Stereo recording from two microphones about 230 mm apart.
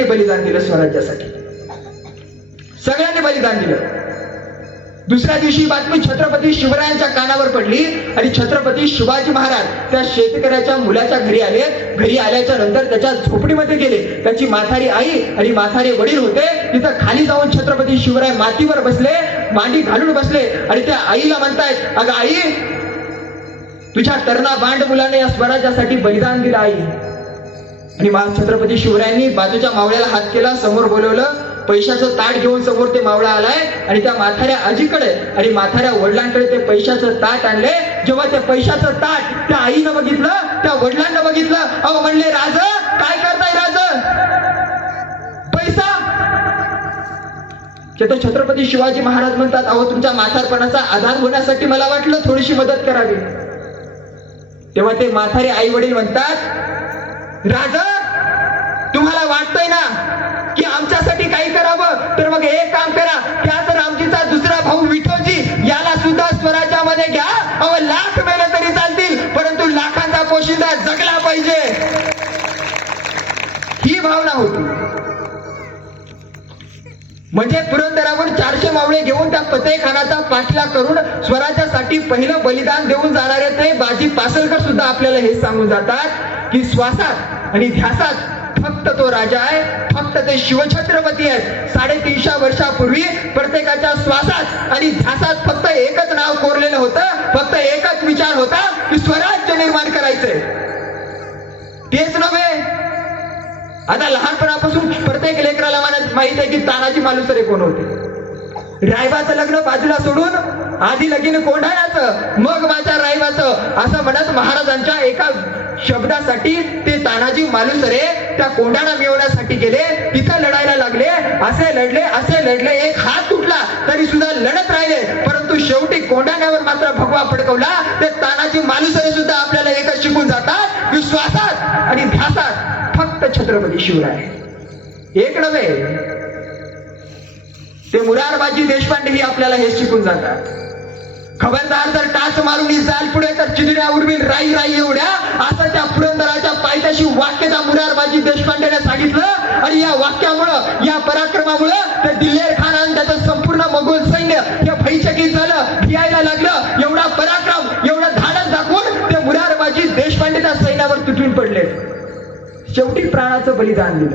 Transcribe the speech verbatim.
बलिदान दिलं स्वराज्यासाठी, सगळ्यांनी बलिदान दिलं. दुसऱ्या दिवशी बातमी छत्रपती शिवरायांच्या कानावर पडली आणि छत्रपती शिवाजी महाराज त्या शेतकऱ्याच्या मुलाच्या घरी आले. घरी आल्याच्या नंतर त्याच्या झोपडीमध्ये गेले. त्याची म्हातारी आई आणि म्हातारे वडील होते. तिथं खाली जाऊन छत्रपती शिवराय मातीवर बसले, मांडी घालून बसले आणि त्या आईला म्हणतायत, अगं आई, तुझ्या तरणा बांड मुलाने या स्वराज्यासाठी बलिदान दिलं आई. आणि छत्रपती शिवरायांनी बाजूच्या मावळ्याला हात केला, समोर बोलवलं. पैशाचं ताट घेऊन समोर ते मावळा आलाय आणि त्या म्हाताऱ्या आजीकडे आणि म्हाताऱ्या वडिलांकडे ते पैशाचं ताट आणले. जेव्हा ते पैशाचं ताट त्या आईनं बघितलं, त्या वडिलांना बघितलं, अहो म्हणले, राज काय करताय राज, पैसा. तर छत्रपती शिवाजी महाराज म्हणतात, अहो तुमच्या म्हातारपणाचा आधार होण्यासाठी मला वाटलं थोडीशी मदत करावी. तेव्हा ते म्हातारे आई वडील म्हणतात, राज तुम्हाला वाटतंय ना की आमच्यासाठी काही करावं, तर मग एक काम करा, त्याच रामजीचा दुसरा भाऊ विठोजी याला सुद्धा स्वराज्यामध्ये घ्या. अहो लाख मेले तरी चालतील, परंतु लाखांचा पोशिंदा जगला पाहिजे, ही भावना होती. म्हणजे पुरंदरावर चारशे मावळे घेऊन त्या फतेखानाचा पाठलाग करून स्वराज्यासाठी पहिलं बलिदान देऊन जाणारे ते बाजी पासलकर सुद्धा आपल्याला हे सांगून जातात की श्वासात आणि ध्यासात फक्त तो राजा आहे, फक्त ते शिवछत्रपती आहेत. साडेतीनशे वर्षापूर्वी प्रत्येकाच्या श्वासात आणि ध्यासात फक्त एकच नाव कोरलेलं होतं, फक्त एकच विचार होता की स्वराज्य निर्माण करायचंय. तेच नव्हे, आता लहानपणापासून प्रत्येक लेकराला माहित आहे की तानाजी मालुसरे कोण होते. रायबाचं लग्न बाजूला सोडून आधी लगीन कोंढाण्याचं, मग माझ्या रायबाचं, असं म्हणत महाराजांच्या एका शब्दासाठी ते तानाजी मालुसरे त्या कोंढाणा मिळवण्यासाठी गेले, तिथं लढायला लागले. असे लढले असे लढले एक हात तुटला तरी सुद्धा लढत राहिले, परंतु शेवटी कोंढाण्यावर मात्र भगवा फडकवला. ते तानाजी मालुसरे सुद्धा आपल्याला एकच शिकून जातात, विश्वासात आणि ध्यासात फक्त छत्रपती शिवराय. एक नव्हे, ते मुरारबाजी देशपांडे ही आपल्याला हे शिकून जातात. खबरदार जर टाच मारून जाल पुढे तर चिंधड्या उडवील राई राई एवढ्या, असं त्या पुरंदराच्या पायथ्याशी वाक्याचा मुरारबाजी देशपांडेने सांगितलं. आणि या वाक्यामुळं, या पराक्रमामुळं ते दिल्लेर खान आणि त्याचं संपूर्ण मोगल सैन्य हे भयचकित झालं, भियायला लागलं. एवढा पराक्रम, एवढं धाडस दाखवून ते मुरारबाजी देशपांडे त्या सैन्यावर तुटून पडले, शेवटी प्राणाचं बलिदान दिलं.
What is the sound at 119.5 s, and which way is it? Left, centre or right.
Speech, right.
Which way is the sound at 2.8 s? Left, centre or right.
Right.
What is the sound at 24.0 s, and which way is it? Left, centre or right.
Speech, right.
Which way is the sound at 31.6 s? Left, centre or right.
Right.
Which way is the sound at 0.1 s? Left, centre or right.
Right.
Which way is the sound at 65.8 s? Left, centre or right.
Right.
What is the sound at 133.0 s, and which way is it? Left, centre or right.
A man's voice, right.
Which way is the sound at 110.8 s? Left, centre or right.
Right.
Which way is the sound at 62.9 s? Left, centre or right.
Right.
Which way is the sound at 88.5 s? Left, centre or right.
Centre.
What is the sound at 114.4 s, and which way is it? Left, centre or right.
A man's voice, right.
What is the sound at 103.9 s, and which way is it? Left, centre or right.
A man's voice, right.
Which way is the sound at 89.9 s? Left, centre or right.
Right.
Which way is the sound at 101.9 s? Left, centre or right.
Right.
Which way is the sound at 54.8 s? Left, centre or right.
Right.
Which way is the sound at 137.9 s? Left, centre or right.
Right.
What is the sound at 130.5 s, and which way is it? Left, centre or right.
Speech, right.